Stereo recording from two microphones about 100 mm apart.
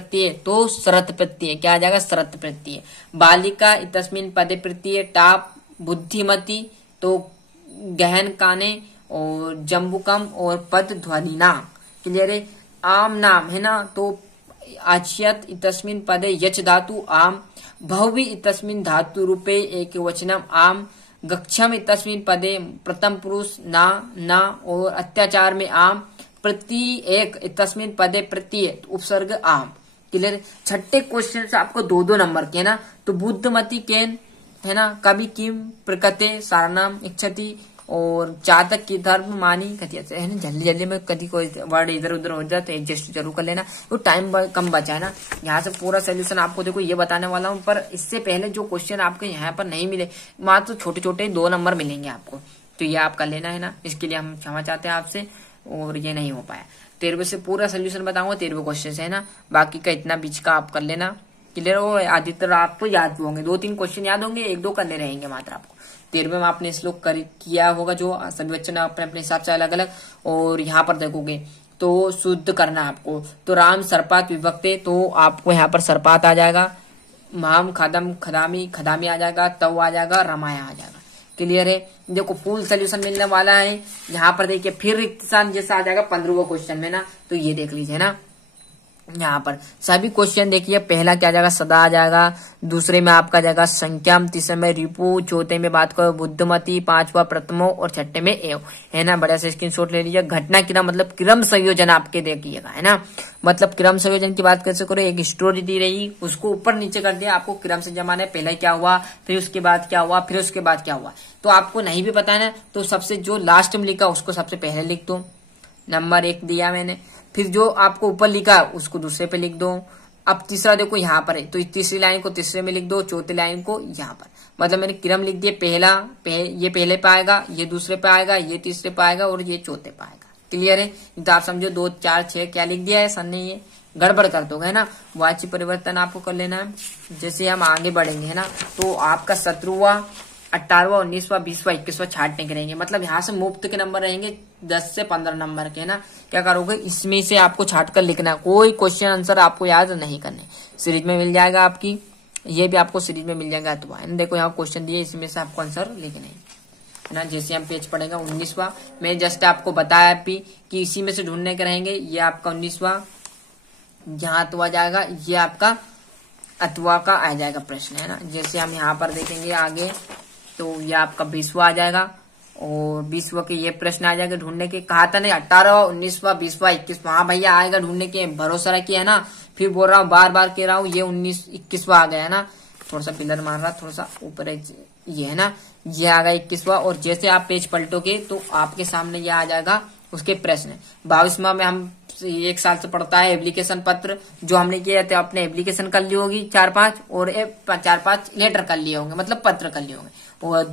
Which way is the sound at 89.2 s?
35° left (ahead or behind).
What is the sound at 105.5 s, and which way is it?
Speech, 15° left (ahead or behind).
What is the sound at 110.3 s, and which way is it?
Speech, 30° left (ahead or behind).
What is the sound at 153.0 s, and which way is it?
Speech, 35° left (ahead or behind).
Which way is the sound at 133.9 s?
50° left (ahead or behind).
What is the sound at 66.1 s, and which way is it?
Speech, 40° left (ahead or behind).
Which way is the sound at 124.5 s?
40° left (ahead or behind).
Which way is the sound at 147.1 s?
65° left (ahead or behind).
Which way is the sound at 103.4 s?
35° left (ahead or behind).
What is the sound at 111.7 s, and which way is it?
Speech, 65° left (ahead or behind).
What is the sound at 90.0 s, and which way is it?
Speech, 45° left (ahead or behind).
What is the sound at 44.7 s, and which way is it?
Speech, 30° left (ahead or behind).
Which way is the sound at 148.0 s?
45° left (ahead or behind).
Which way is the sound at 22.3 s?
55° left (ahead or behind).